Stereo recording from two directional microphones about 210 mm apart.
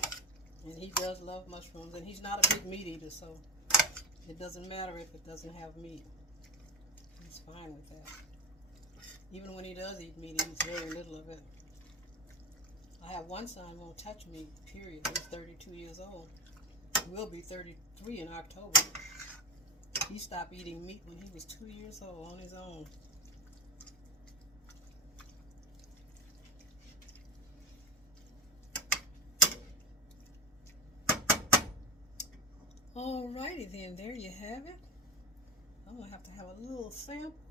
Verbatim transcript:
And he does love mushrooms, and he's not a big meat eater, so it doesn't matter if it doesn't have meat. He's fine with that. Even when he does eat meat, he eats very little of it. I have one son who won't touch meat, period. He's thirty-two years old. He will be thirty-three in October. He stopped eating meat when he was two years old on his own. Alrighty then, there you have it. I'm going to have to have a little sample.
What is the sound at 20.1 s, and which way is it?
Speech, 30° left (ahead or behind).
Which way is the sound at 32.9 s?
30° left (ahead or behind).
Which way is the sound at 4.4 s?
30° left (ahead or behind).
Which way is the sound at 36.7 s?
30° left (ahead or behind).